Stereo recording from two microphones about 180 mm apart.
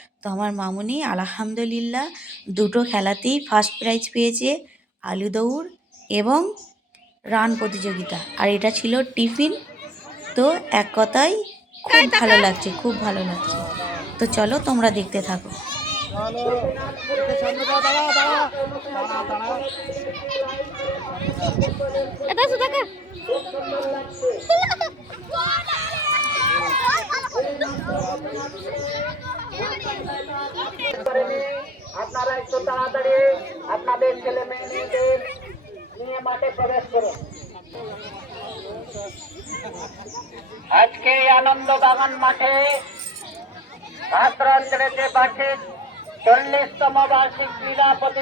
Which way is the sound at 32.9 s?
Centre (ahead or behind).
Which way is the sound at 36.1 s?
30° left (ahead or behind).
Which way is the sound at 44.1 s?
20° right (ahead or behind).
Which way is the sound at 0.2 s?
5° right (ahead or behind).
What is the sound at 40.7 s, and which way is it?
A man's voice, 55° right (ahead or behind).